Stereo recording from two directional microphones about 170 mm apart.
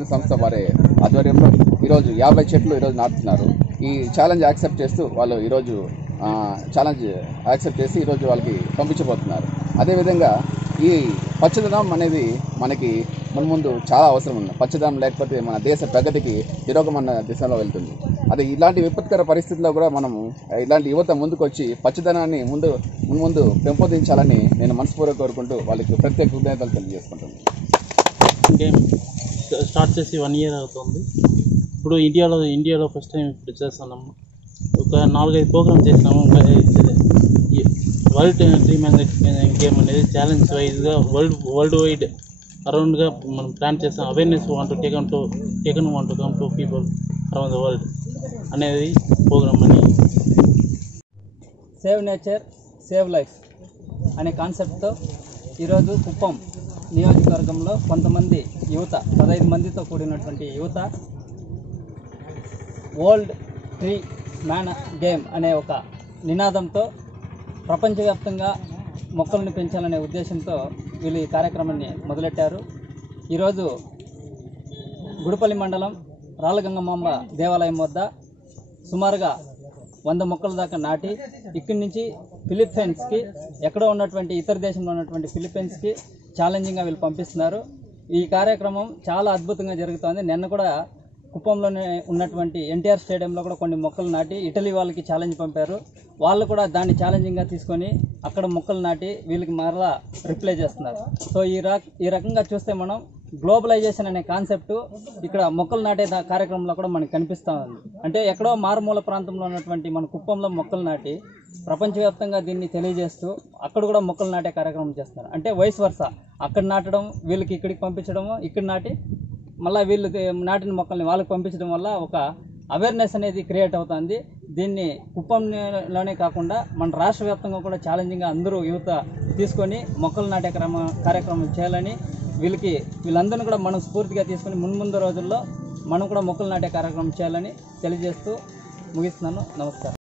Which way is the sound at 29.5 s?
5° right (ahead or behind).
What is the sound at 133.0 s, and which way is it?
Speech, 35° right (ahead or behind).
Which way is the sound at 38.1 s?
5° right (ahead or behind).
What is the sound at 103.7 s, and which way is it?
A man's voice, 35° right (ahead or behind).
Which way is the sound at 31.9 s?
5° right (ahead or behind).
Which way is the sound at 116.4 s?
35° right (ahead or behind).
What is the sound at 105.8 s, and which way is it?
A man's voice, 40° right (ahead or behind).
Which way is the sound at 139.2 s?
30° right (ahead or behind).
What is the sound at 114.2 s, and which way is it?
A man's voice, 35° right (ahead or behind).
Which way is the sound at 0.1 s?
35° right (ahead or behind).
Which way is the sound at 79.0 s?
35° right (ahead or behind).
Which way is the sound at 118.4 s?
35° right (ahead or behind).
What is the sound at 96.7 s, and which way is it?
A man's voice, 35° right (ahead or behind).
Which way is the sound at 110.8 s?
35° right (ahead or behind).